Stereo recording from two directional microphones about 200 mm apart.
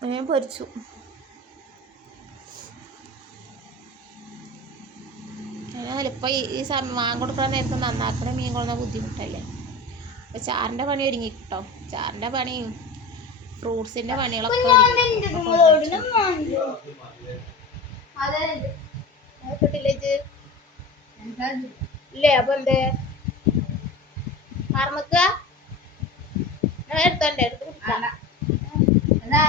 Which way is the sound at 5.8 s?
20° right (ahead or behind).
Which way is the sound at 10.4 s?
25° right (ahead or behind).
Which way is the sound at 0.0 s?
25° right (ahead or behind).